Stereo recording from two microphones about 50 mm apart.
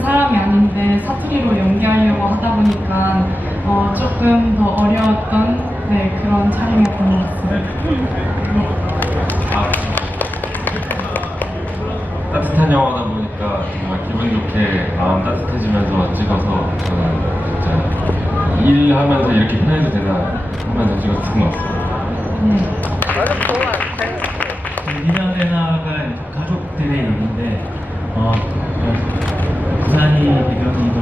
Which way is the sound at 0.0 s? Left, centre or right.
Right.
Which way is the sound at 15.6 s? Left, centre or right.
Right.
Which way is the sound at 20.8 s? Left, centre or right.
Right.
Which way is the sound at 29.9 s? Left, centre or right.
Right.